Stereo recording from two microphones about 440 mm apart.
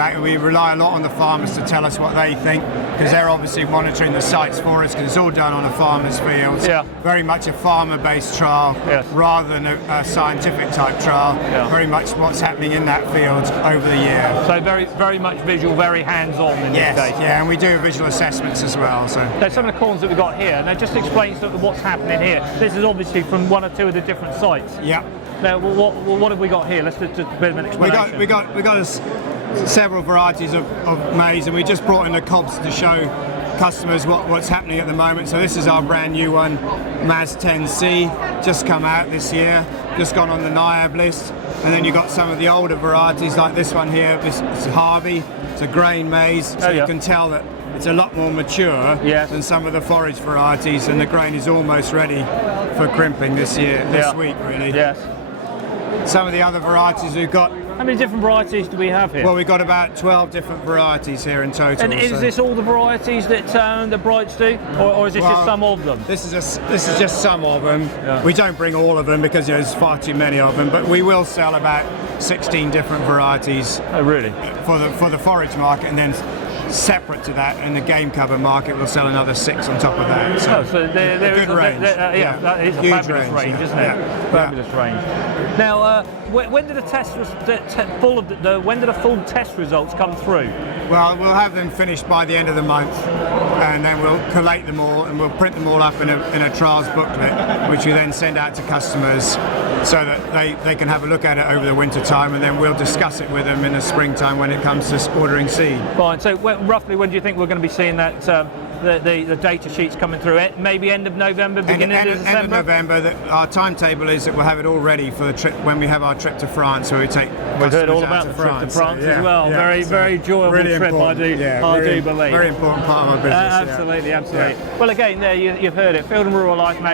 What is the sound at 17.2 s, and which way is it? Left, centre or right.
Speech, left.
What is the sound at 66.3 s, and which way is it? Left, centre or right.
A man's voice, left.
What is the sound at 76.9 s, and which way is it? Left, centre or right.
A man's voice, left.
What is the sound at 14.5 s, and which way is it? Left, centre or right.
Speech, right.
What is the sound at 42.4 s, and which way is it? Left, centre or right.
Speech, left.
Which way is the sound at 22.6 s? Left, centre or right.
Right.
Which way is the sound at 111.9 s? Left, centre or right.
Left.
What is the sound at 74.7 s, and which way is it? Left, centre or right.
A man's voice, left.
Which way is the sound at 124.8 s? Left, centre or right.
Right.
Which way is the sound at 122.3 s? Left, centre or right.
Left.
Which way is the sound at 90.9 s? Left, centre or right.
Left.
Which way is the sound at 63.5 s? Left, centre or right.
Right.